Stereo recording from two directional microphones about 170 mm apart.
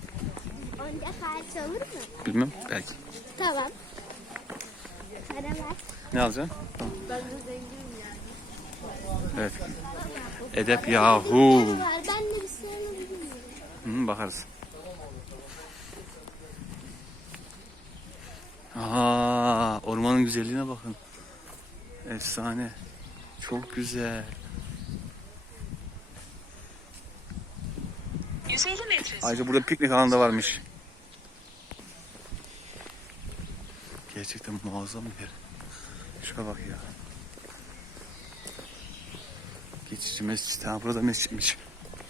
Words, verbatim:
Onca karşı olur mu? Bilmem, belki. Tamam. Para ver. Ne alacaksın? Tamam. Ben de zenginim yani. Evet. Edep yahu. Ben de bir şey alabilir miyim? Hı, bakarız. Aa, ormanın güzelliğine bakın. Efsane. Çok güzel. yüz elli metresi. Ayrıca burada piknik alanı da varmış. Gerçekten muazzam bir yer. Şuna bak ya. Geçici mescid. Ha, burada mescitmiş.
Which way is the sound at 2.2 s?
5° right (ahead or behind).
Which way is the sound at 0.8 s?
20° left (ahead or behind).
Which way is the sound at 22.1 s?
15° right (ahead or behind).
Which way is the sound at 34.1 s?
5° right (ahead or behind).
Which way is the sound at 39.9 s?
30° right (ahead or behind).